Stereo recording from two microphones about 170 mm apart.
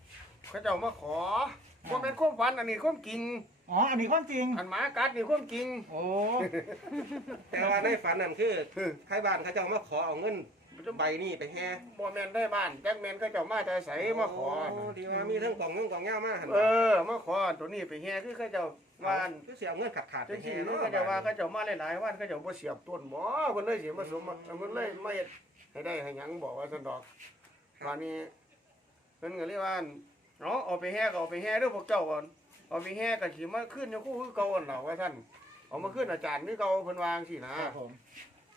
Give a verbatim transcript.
เขาเจ้ามาขอว่าเป็นความฝันอันนี้ความจริงอ๋ออันนี้ความจริงอันหมากัดนี่ความจริงโอ้แต่ว่าในฝันนั่นคือใครบ้านเขาเจ้ามาขอเอาเงินใบนี่ไปแห่บ่แมนได้บ้านแจ็คแมนก็เจ้ามาใจใสมาขอดีว่ามีทั้งกล่องเงินกล่องเงี้ยมาเออมาขอตัวนี้ไปแห่คือเขาเจ้าว่านคือเสียเงินขาดขาดไปแห่นี่เขาเจ้าว่าเขาเจ้ามาหลายๆวันเขาเจ้าบ่เสียบต้นบ่คนเลยเสียมาสมมันเลยไม่ให้ได้ให้ยังบอกว่าสนดอกวันนี้เพิ่นก็เรียกว่าเนาะเอาไปแห่ก็เอาไปแห่ด้วยพวกเจ้าก่อนเอาไปแห่ก็สิมาขึ้นอยู่คู่คือเก่าอันเหล่าว่าท่านเอามาขึ้นอาจารย์คือเก่าเพิ่นวางสินะครับผม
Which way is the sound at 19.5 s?
85° right.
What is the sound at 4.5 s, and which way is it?
Speech, centre (ahead or behind).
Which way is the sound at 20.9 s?
5° left (ahead or behind).